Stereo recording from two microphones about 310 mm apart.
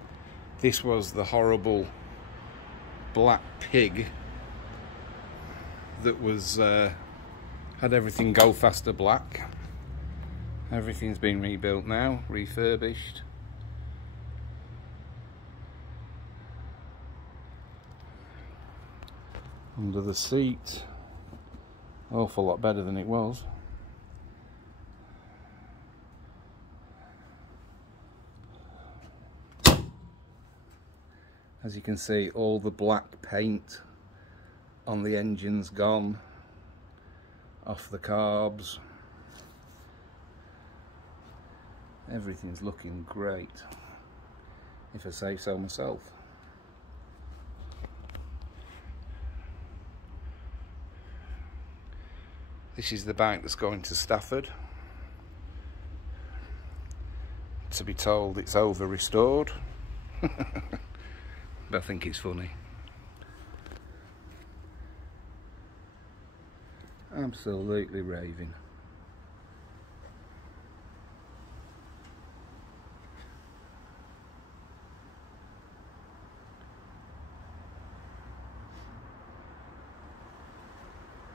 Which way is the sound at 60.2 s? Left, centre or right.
Centre.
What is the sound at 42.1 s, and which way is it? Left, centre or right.
Speech, centre.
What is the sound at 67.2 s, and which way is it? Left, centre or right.
Speech, centre.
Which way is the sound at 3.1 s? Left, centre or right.
Centre.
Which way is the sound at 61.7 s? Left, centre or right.
Centre.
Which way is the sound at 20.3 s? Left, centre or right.
Centre.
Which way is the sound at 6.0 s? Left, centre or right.
Left.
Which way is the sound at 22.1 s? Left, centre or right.
Right.